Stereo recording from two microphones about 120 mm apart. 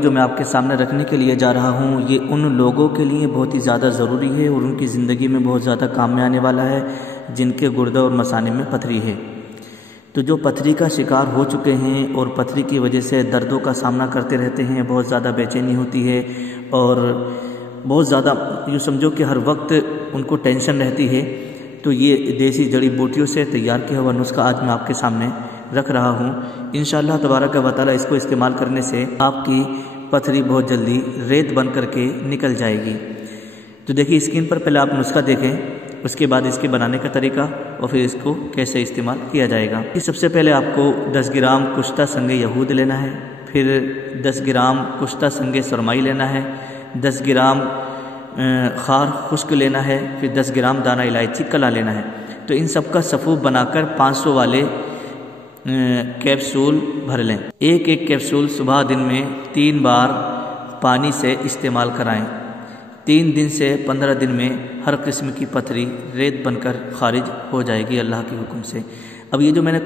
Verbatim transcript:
जो मैं आपके सामने रखने के लिए जा रहा हूँ ये उन लोगों के लिए बहुत ही ज़्यादा ज़रूरी है और उनकी ज़िंदगी में बहुत ज़्यादा काम में आने वाला है जिनके गुर्दे और मसाने में पथरी है। तो जो पथरी का शिकार हो चुके हैं और पथरी की वजह से दर्दों का सामना करते रहते हैं, बहुत ज़्यादा बेचैनी होती है और बहुत ज़्यादा यूँ समझो कि हर वक्त उनको टेंशन रहती है, तो ये देसी जड़ी बूटियों से तैयार किया हुआ नुस्खा आज मैं आपके सामने रख रहा हूँ। इंशाअल्लाह तबारक व तआला इसको इस्तेमाल करने से आपकी पथरी बहुत जल्दी रेत बन करके निकल जाएगी। तो देखिए स्क्रीन पर पहले आप नुस्खा देखें, उसके बाद इसके बनाने का तरीका और फिर इसको कैसे इस्तेमाल किया जाएगा। सबसे पहले आपको दस ग्राम कुश्ता संगे यहूद लेना है, फिर दस ग्राम कुश्ता संगे सुरमाई लेना है, दस ग्राम खार खुश्क लेना है, फिर दस ग्राम दाना इलायची कला लेना है। तो इन सब का सफ़ूफ बनाकर पाँच सौ वाले कैप्सूल भर लें। एक एक कैप्सूल सुबह दिन में तीन बार पानी से इस्तेमाल कराएं। तीन दिन से पंद्रह दिन में हर किस्म की पथरी रेत बनकर खारिज हो जाएगी अल्लाह के हुक्म से। अब ये जो मैंने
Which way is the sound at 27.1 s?
20° left (ahead or behind).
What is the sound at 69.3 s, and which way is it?
A man's voice, 15° left (ahead or behind).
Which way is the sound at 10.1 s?
30° left (ahead or behind).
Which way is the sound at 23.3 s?
20° left (ahead or behind).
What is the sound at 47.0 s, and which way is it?
A man's voice, 20° left (ahead or behind).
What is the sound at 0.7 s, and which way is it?
A man's voice, 30° left (ahead or behind).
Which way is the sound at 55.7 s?
20° left (ahead or behind).